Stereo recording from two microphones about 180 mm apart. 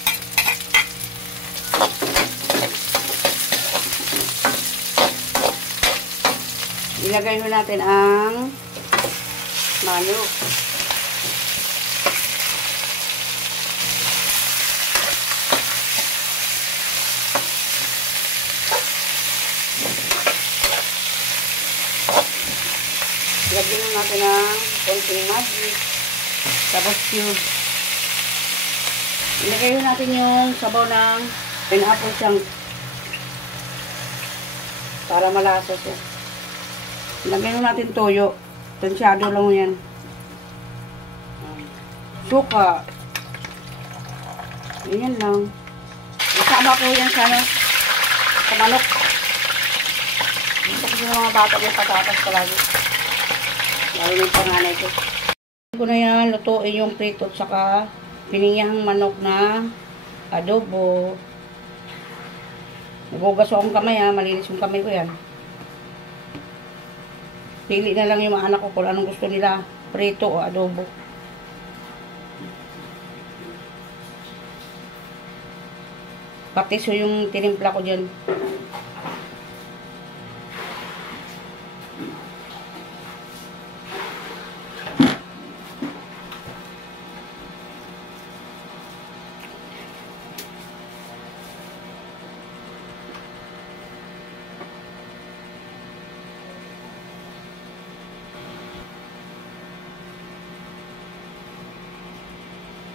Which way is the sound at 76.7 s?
60° right (ahead or behind).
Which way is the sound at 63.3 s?
55° right (ahead or behind).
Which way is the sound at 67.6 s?
60° right (ahead or behind).